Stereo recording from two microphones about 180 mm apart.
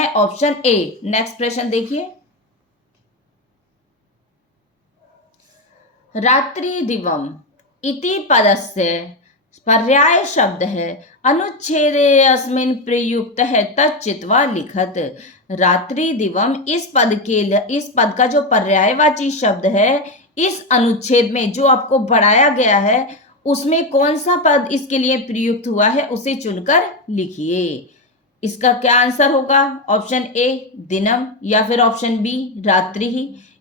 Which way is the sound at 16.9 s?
40° left (ahead or behind).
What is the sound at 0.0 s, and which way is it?
A woman's voice, 40° left (ahead or behind).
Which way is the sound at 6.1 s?
40° left (ahead or behind).